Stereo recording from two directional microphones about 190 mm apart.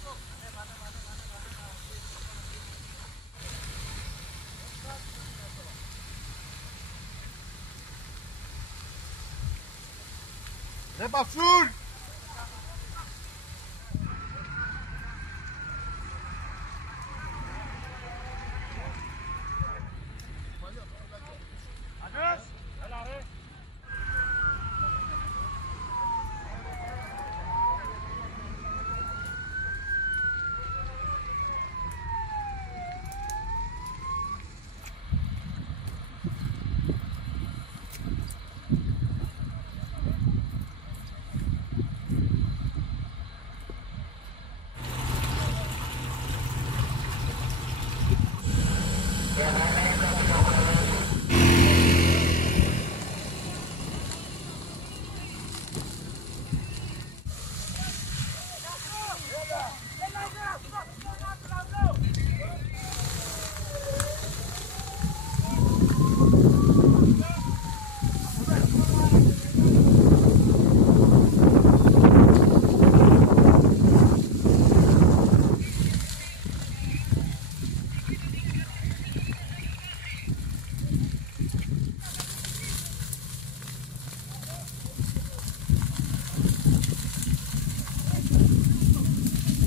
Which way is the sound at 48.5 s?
30° right (ahead or behind).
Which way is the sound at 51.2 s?
40° left (ahead or behind).